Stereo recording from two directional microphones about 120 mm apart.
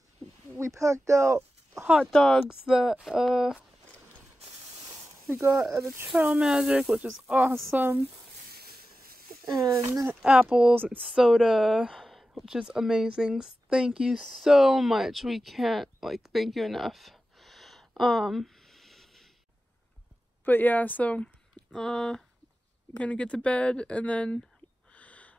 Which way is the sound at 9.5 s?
25° right (ahead or behind).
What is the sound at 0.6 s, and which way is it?
Speech, 25° right (ahead or behind).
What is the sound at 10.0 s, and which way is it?
Speech, 5° right (ahead or behind).